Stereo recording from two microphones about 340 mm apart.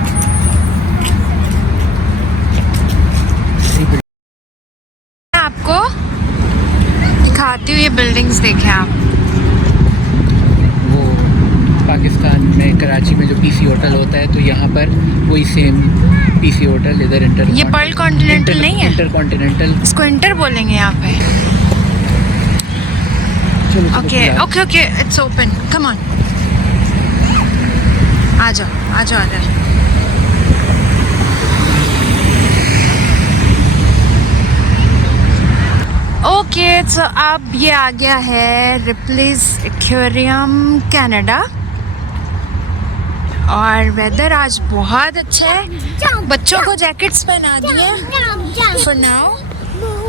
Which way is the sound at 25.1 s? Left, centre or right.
Centre.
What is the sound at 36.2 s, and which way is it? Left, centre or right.
Speech, centre.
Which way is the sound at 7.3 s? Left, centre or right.
Centre.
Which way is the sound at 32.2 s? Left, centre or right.
Right.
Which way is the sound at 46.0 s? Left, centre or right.
Centre.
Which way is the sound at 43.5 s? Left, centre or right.
Centre.